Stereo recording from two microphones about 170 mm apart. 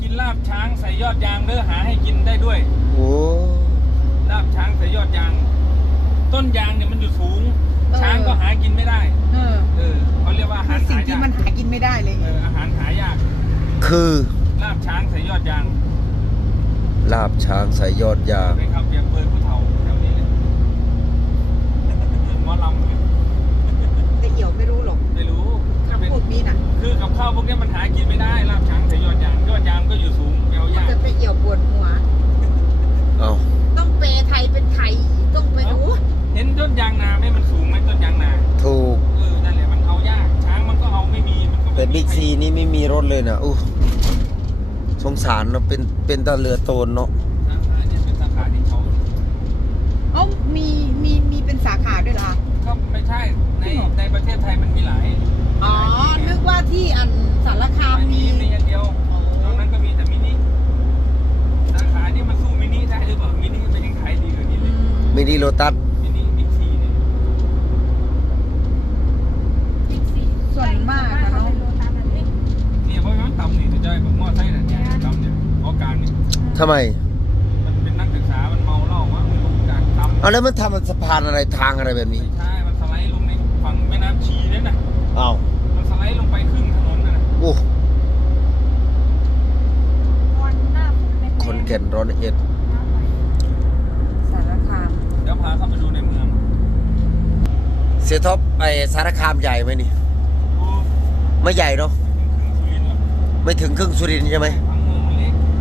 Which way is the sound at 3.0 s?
25° left (ahead or behind).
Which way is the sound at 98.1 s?
5° left (ahead or behind).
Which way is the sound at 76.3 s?
25° left (ahead or behind).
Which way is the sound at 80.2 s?
20° left (ahead or behind).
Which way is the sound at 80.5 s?
40° left (ahead or behind).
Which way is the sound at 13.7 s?
15° left (ahead or behind).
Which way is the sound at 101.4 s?
10° left (ahead or behind).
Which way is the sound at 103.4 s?
10° left (ahead or behind).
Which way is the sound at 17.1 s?
15° left (ahead or behind).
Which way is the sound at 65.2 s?
15° left (ahead or behind).